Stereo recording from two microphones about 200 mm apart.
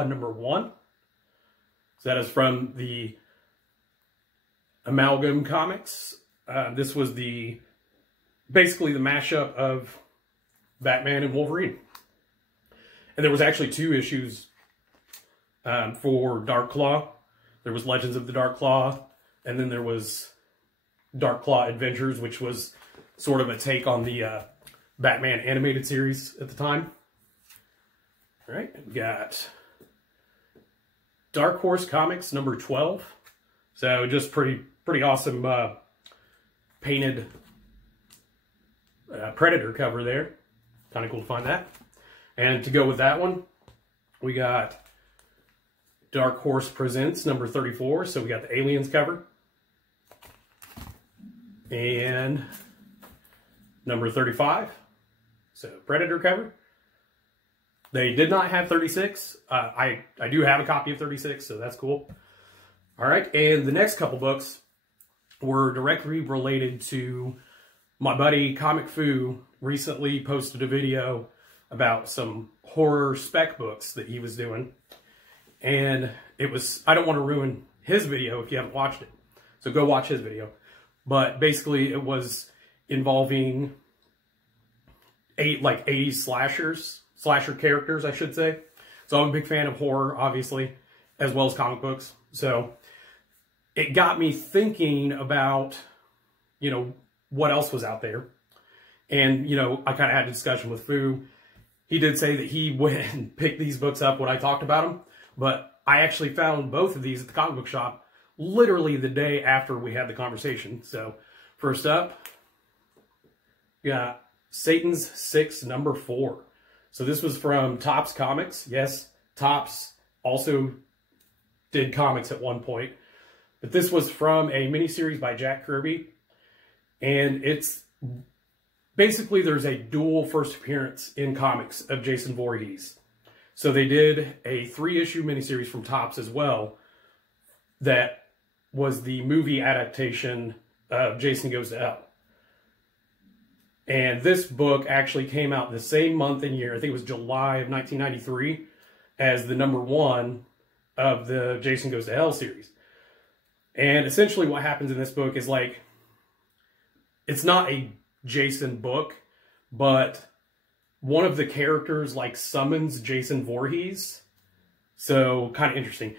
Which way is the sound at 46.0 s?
10° right (ahead or behind).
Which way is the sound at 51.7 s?
15° right (ahead or behind).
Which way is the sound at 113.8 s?
10° right (ahead or behind).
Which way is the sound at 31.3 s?
10° right (ahead or behind).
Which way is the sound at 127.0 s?
10° right (ahead or behind).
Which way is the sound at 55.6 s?
10° right (ahead or behind).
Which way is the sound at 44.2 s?
10° right (ahead or behind).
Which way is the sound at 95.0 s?
10° right (ahead or behind).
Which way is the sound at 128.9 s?
10° right (ahead or behind).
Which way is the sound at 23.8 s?
10° right (ahead or behind).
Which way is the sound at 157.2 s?
10° right (ahead or behind).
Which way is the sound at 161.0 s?
15° right (ahead or behind).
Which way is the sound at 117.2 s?
10° right (ahead or behind).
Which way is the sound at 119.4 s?
15° right (ahead or behind).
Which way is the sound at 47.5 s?
10° right (ahead or behind).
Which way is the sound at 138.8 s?
10° right (ahead or behind).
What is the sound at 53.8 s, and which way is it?
Speech, 15° right (ahead or behind).